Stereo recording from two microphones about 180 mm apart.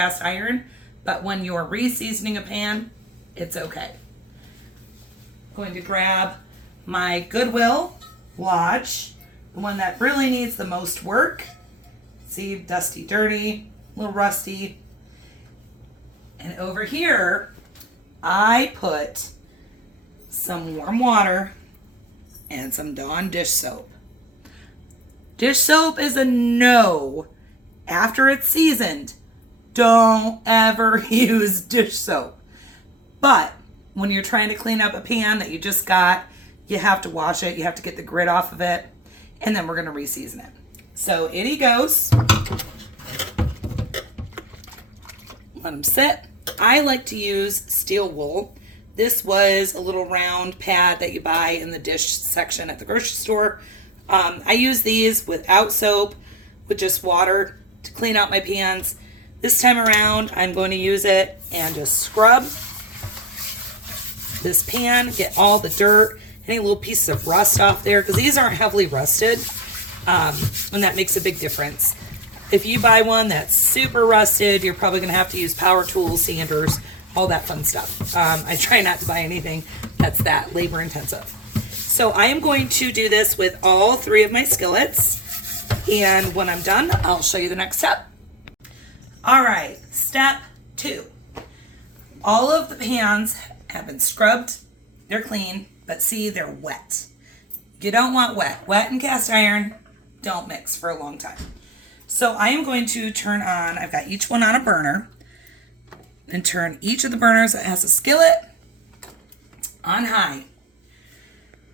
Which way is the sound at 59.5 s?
45° right (ahead or behind).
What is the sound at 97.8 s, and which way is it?
Speech, 60° right (ahead or behind).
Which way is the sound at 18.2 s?
15° right (ahead or behind).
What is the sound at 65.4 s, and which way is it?
Speech, 45° right (ahead or behind).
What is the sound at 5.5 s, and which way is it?
Speech, 45° right (ahead or behind).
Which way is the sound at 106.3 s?
90° right.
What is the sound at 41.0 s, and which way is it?
A woman's voice, 35° right (ahead or behind).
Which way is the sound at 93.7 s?
70° right (ahead or behind).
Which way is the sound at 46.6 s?
55° right (ahead or behind).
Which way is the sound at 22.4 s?
55° right (ahead or behind).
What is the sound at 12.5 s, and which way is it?
A woman's voice, 20° right (ahead or behind).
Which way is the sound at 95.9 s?
50° right (ahead or behind).